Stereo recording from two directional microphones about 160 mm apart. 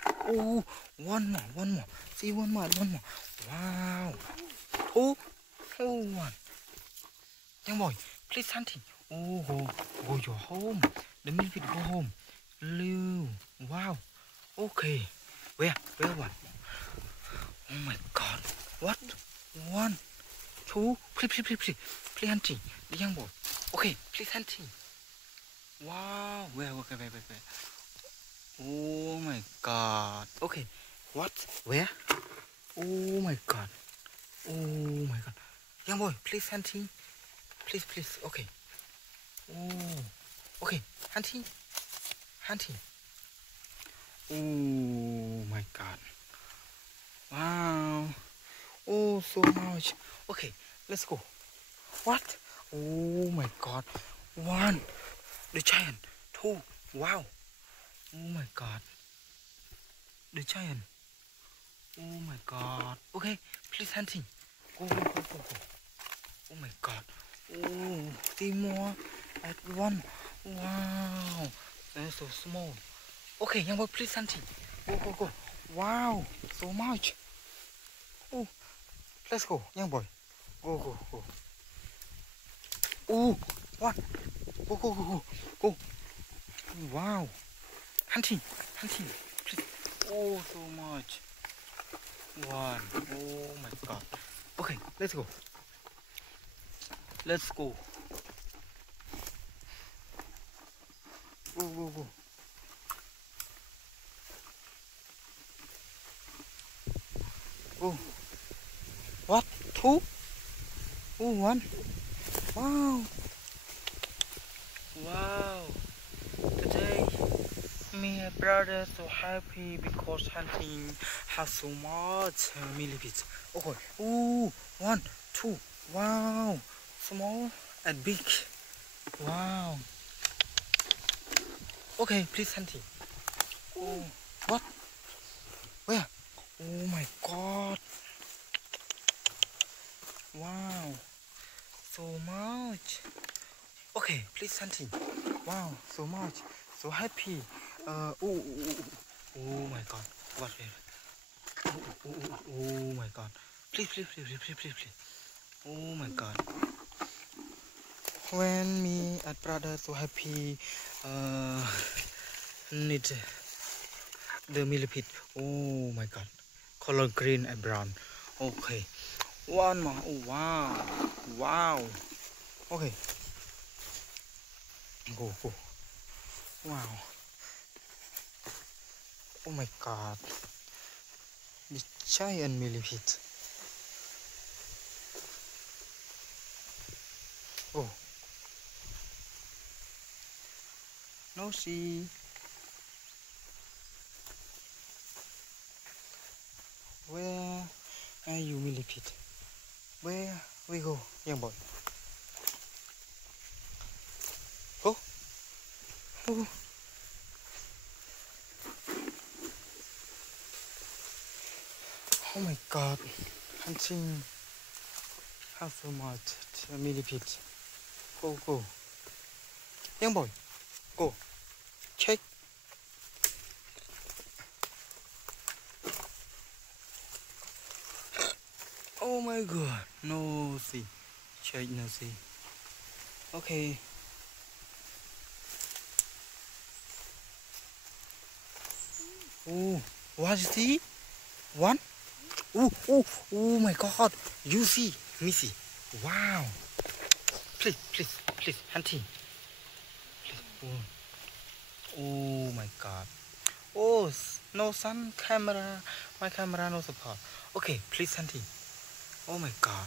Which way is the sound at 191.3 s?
15° left (ahead or behind).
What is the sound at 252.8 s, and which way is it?
Speech, 15° right (ahead or behind).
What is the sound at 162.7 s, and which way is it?
Speech, 25° left (ahead or behind).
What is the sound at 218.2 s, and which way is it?
Speech, 15° left (ahead or behind).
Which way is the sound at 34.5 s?
5° right (ahead or behind).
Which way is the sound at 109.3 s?
35° left (ahead or behind).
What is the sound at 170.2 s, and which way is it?
Speech, centre (ahead or behind).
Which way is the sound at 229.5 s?
10° left (ahead or behind).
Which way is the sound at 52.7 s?
5° left (ahead or behind).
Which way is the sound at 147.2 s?
10° left (ahead or behind).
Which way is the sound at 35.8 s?
20° left (ahead or behind).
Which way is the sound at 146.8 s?
20° left (ahead or behind).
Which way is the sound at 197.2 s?
35° left (ahead or behind).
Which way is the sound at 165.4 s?
10° left (ahead or behind).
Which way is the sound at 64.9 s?
55° left (ahead or behind).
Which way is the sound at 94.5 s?
5° left (ahead or behind).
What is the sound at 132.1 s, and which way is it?
Speech, 10° left (ahead or behind).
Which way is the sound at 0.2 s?
5° right (ahead or behind).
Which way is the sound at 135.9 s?
30° left (ahead or behind).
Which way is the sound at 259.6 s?
5° right (ahead or behind).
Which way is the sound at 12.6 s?
10° right (ahead or behind).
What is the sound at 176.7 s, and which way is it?
Speech, centre (ahead or behind).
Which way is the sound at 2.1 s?
20° left (ahead or behind).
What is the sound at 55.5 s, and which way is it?
Speech, centre (ahead or behind).